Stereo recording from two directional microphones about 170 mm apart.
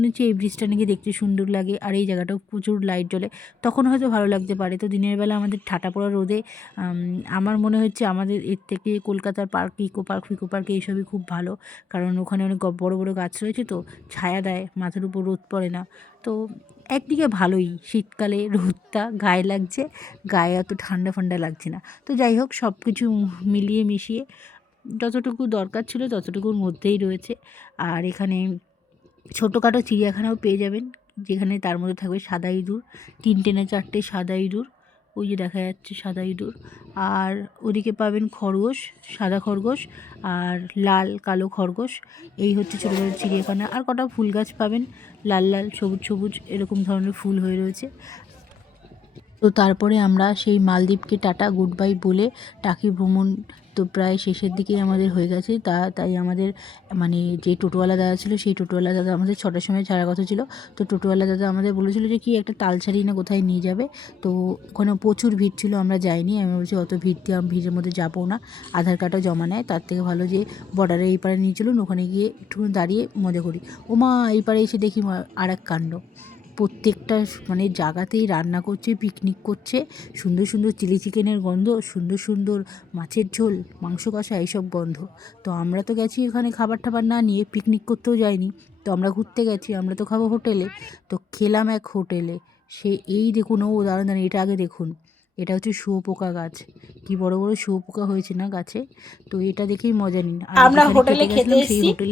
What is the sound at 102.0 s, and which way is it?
Speech, 15° left (ahead or behind).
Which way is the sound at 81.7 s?
20° left (ahead or behind).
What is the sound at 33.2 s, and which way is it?
Speech, 35° left (ahead or behind).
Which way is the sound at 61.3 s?
25° left (ahead or behind).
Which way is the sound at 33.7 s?
20° left (ahead or behind).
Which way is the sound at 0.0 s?
10° left (ahead or behind).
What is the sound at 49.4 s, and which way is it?
Speech, 30° left (ahead or behind).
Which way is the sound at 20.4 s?
20° left (ahead or behind).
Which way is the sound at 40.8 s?
15° left (ahead or behind).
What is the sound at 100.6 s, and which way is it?
A woman's voice, centre (ahead or behind).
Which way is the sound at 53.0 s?
15° left (ahead or behind).